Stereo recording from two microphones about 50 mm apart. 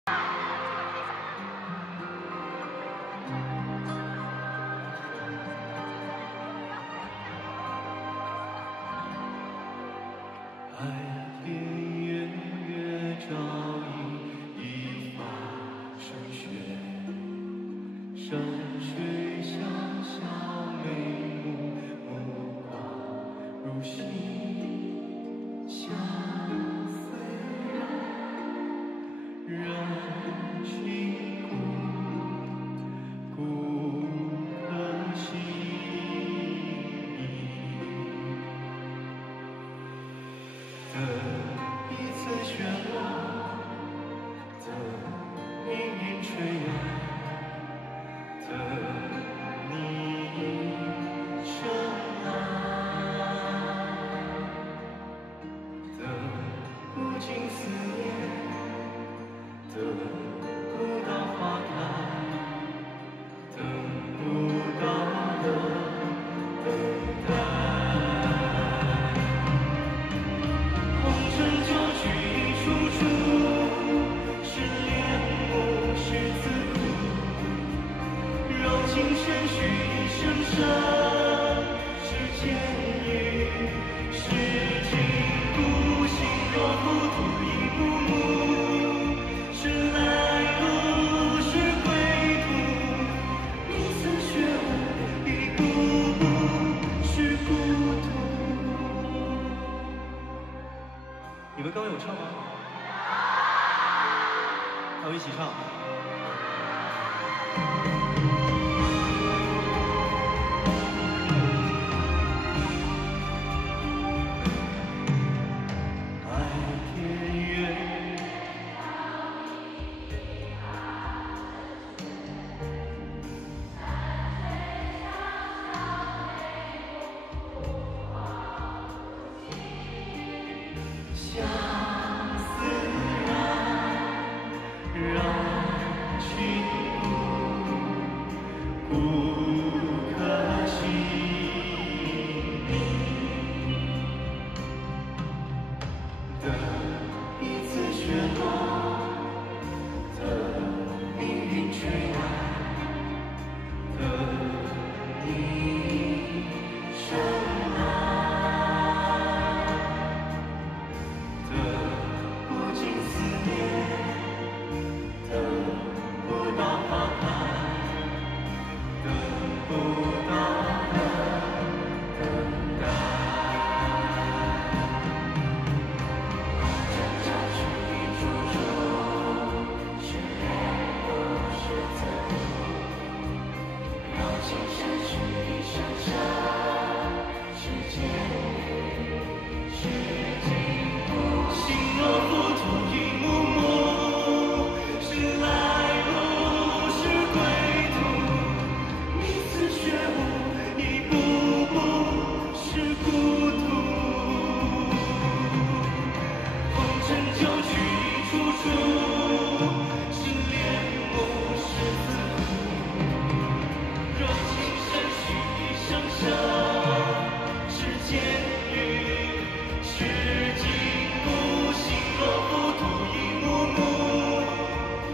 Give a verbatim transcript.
你们刚刚有唱吗？还有一起唱。爱天远，相思染，让情不可惜。的一次雪落，的命运吹来，的一生来。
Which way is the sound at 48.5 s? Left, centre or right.
Right.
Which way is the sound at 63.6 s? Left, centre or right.
Right.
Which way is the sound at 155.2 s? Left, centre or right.
Right.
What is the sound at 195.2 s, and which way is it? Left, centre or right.
Choir, right.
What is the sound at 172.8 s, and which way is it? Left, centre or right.
Music, right.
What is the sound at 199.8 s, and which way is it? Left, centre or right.
Music, right.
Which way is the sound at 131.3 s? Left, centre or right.
Right.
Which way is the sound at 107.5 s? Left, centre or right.
Right.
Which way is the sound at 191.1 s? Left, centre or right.
Right.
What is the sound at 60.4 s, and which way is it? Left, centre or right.
Music, right.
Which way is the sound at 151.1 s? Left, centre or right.
Right.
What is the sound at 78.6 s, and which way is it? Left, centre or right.
Music, right.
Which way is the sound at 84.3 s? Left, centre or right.
Right.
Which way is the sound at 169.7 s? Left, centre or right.
Right.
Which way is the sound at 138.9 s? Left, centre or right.
Right.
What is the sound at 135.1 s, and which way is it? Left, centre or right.
Music, right.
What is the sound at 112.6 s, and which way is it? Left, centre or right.
Music, right.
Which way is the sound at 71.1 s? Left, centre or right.
Right.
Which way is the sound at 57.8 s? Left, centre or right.
Right.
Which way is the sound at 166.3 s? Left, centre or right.
Right.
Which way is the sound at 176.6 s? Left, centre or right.
Right.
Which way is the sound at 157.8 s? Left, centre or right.
Right.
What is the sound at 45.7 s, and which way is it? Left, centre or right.
Music, right.